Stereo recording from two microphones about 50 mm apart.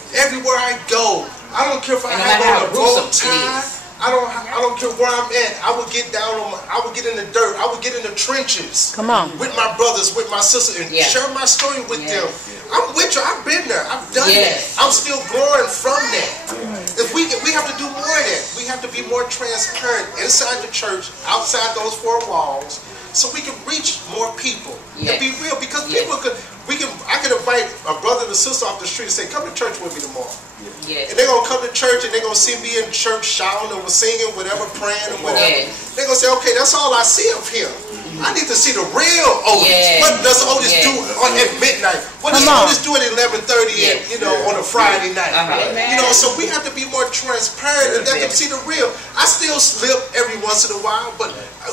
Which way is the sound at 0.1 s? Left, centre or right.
Centre.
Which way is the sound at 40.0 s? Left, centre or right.
Centre.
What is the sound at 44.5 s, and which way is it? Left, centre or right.
Speech, centre.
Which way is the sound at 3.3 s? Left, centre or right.
Centre.